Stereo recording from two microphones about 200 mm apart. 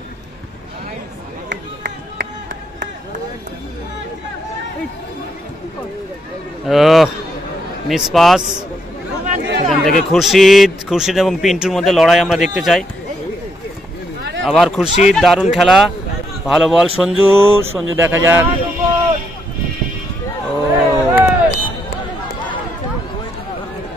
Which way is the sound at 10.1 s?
Centre (ahead or behind).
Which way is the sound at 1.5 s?
60° right (ahead or behind).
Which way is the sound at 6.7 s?
Centre (ahead or behind).